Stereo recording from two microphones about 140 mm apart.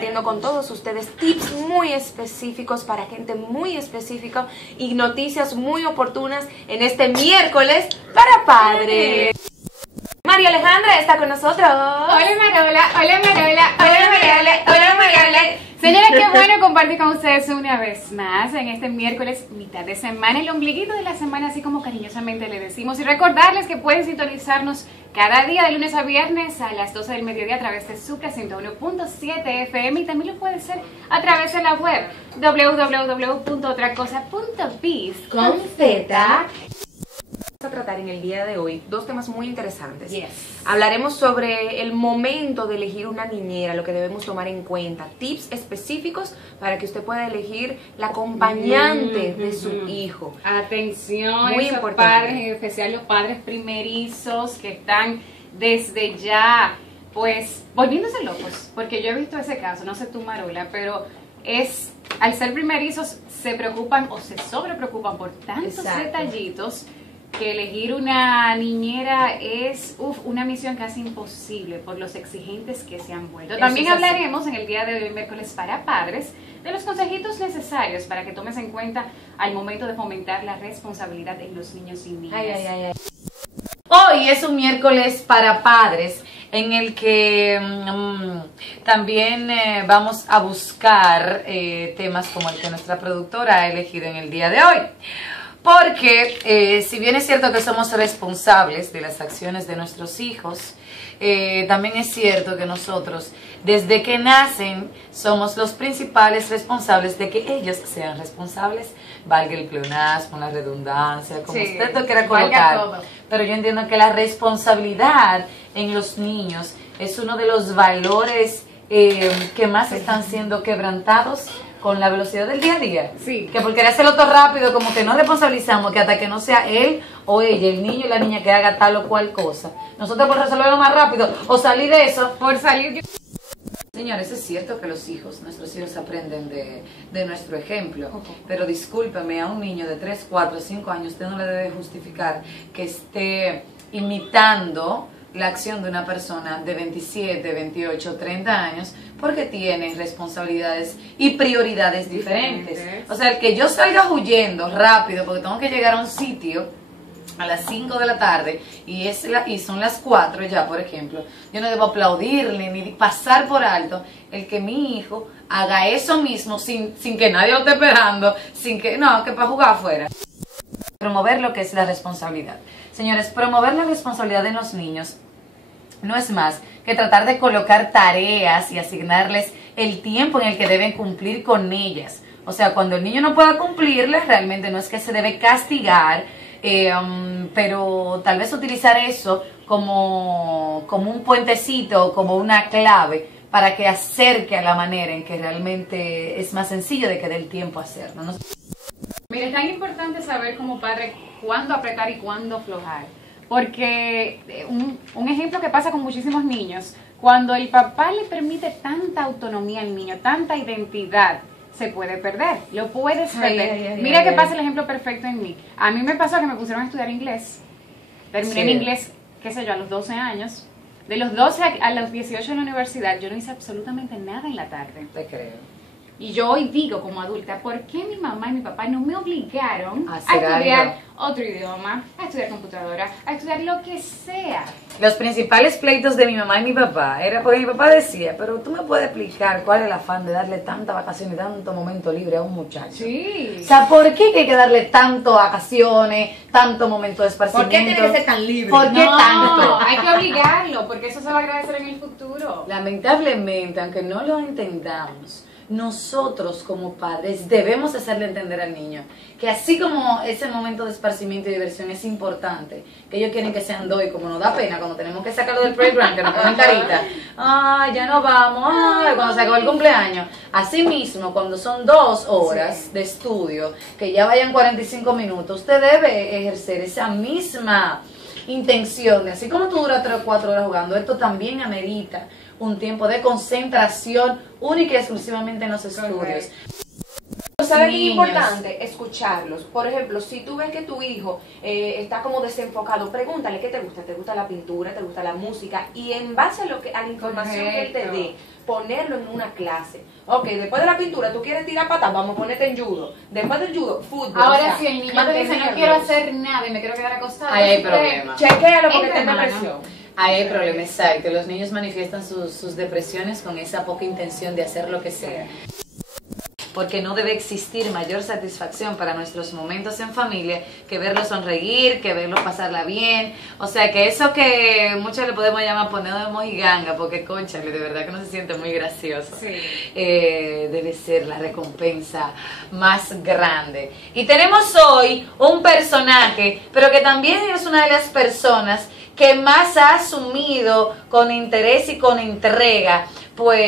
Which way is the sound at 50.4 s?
75° right (ahead or behind).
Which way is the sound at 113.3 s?
15° left (ahead or behind).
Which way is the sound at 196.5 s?
10° left (ahead or behind).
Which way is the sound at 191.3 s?
10° left (ahead or behind).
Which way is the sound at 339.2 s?
Centre (ahead or behind).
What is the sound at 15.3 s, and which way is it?
A woman's voice, 5° left (ahead or behind).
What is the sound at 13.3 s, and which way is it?
A woman's voice, 5° right (ahead or behind).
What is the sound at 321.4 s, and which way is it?
Speech, centre (ahead or behind).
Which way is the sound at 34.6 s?
Centre (ahead or behind).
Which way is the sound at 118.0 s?
35° left (ahead or behind).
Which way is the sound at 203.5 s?
15° left (ahead or behind).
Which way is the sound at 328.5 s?
Centre (ahead or behind).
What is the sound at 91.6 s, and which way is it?
A woman's voice, 5° left (ahead or behind).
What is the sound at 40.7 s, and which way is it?
A woman's voice, centre (ahead or behind).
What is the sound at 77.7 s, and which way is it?
A woman's voice, centre (ahead or behind).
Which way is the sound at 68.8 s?
Centre (ahead or behind).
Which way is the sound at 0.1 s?
5° left (ahead or behind).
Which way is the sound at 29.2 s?
5° left (ahead or behind).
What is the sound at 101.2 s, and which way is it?
A woman's voice, 5° left (ahead or behind).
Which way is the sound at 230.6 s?
5° right (ahead or behind).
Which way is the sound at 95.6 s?
Centre (ahead or behind).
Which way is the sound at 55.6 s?
5° left (ahead or behind).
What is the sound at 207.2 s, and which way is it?
A woman's voice, 10° left (ahead or behind).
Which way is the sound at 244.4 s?
15° left (ahead or behind).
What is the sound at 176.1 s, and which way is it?
A woman's voice, 15° left (ahead or behind).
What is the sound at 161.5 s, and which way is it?
A woman's voice, centre (ahead or behind).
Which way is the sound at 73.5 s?
Centre (ahead or behind).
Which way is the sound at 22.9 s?
5° left (ahead or behind).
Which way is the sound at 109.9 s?
Centre (ahead or behind).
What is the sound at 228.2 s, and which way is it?
A woman's voice, 5° right (ahead or behind).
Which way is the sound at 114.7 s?
15° left (ahead or behind).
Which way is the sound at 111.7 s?
20° left (ahead or behind).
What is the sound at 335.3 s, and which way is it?
Speech, centre (ahead or behind).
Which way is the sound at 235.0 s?
20° left (ahead or behind).